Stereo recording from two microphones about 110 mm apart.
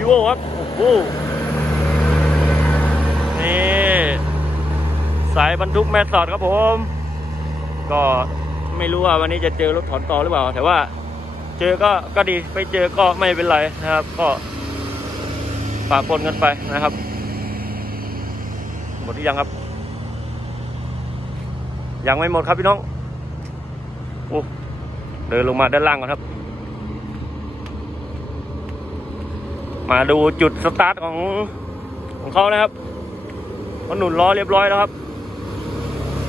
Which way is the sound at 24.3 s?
15° right (ahead or behind).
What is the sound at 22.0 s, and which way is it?
A man's voice, 25° right (ahead or behind).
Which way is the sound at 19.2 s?
20° right (ahead or behind).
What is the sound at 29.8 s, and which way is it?
Speech, 10° right (ahead or behind).